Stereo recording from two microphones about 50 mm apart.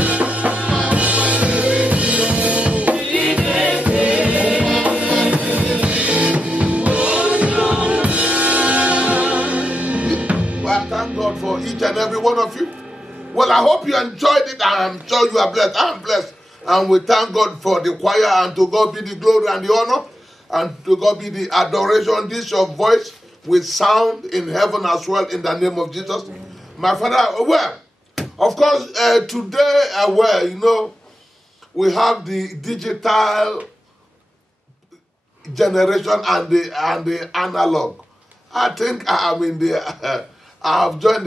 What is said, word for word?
For each and every one of you. Well, I hope you enjoyed it. I'm sure you are blessed. I'm blessed. And we thank God for the choir, and to God be the glory and the honor, and to God be the adoration. This your voice will sound in heaven as well in the name of Jesus. My Father, well, of course, uh, today, uh, well, you know, we have the digital generation and the, and the analog. I think I am in the, uh, I have joined the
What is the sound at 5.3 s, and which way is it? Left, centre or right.
Drum kit, right.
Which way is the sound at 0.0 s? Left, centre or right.
Right.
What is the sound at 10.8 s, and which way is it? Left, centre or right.
Music, centre.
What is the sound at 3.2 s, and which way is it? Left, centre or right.
Music, right.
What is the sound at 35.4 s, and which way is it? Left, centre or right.
A man's voice, centre.